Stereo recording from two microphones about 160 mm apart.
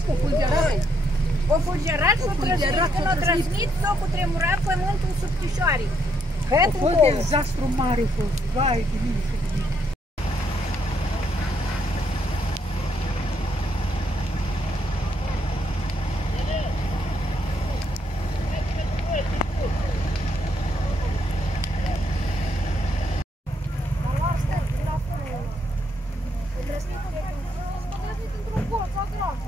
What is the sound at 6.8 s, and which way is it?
Speech, 40° right (ahead or behind).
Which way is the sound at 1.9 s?
20° right (ahead or behind).